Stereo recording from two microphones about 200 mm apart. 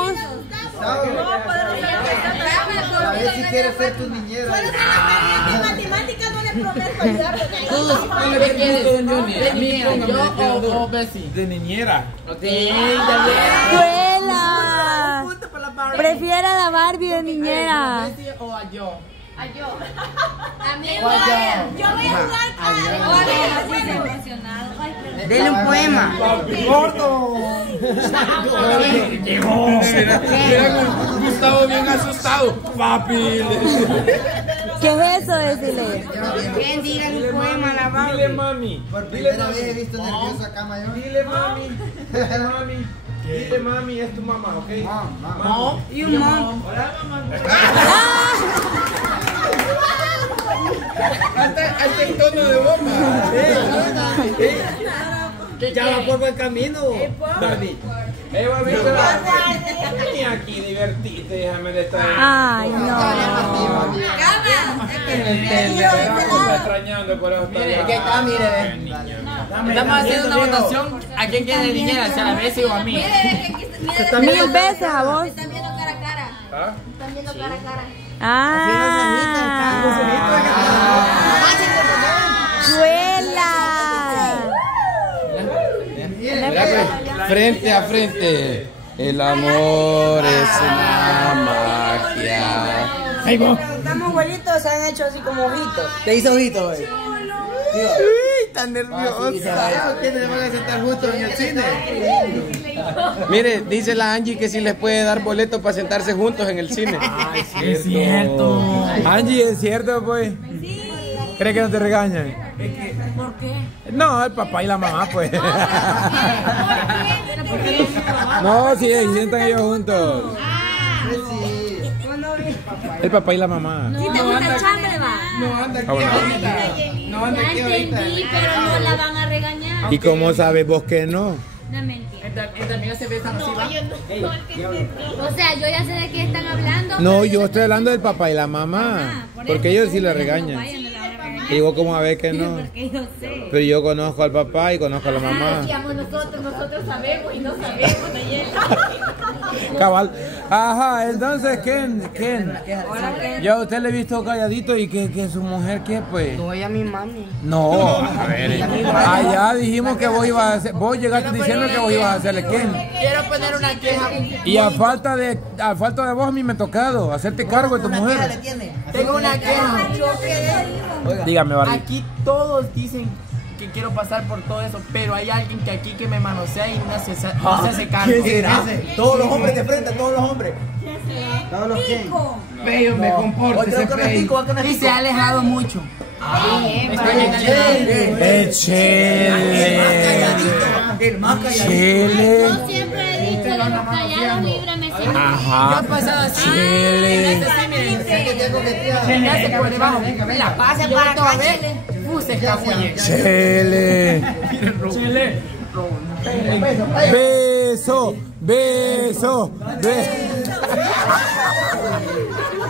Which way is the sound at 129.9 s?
40° right (ahead or behind).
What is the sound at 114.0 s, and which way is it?
Speech, 5° left (ahead or behind).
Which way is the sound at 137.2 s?
35° right (ahead or behind).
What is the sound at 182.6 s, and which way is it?
Speech, 40° left (ahead or behind).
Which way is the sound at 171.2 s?
20° right (ahead or behind).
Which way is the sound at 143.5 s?
35° right (ahead or behind).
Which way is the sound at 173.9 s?
10° right (ahead or behind).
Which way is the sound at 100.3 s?
50° left (ahead or behind).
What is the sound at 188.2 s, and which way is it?
Music, 25° left (ahead or behind).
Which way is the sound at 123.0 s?
30° right (ahead or behind).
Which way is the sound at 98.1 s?
10° left (ahead or behind).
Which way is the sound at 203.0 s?
15° left (ahead or behind).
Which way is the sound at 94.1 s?
10° right (ahead or behind).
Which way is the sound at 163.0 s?
75° right (ahead or behind).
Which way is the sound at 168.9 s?
15° right (ahead or behind).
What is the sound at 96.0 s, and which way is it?
A woman's voice, 60° right (ahead or behind).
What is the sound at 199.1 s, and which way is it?
Speech, 10° right (ahead or behind).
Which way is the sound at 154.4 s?
25° right (ahead or behind).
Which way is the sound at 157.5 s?
Centre (ahead or behind).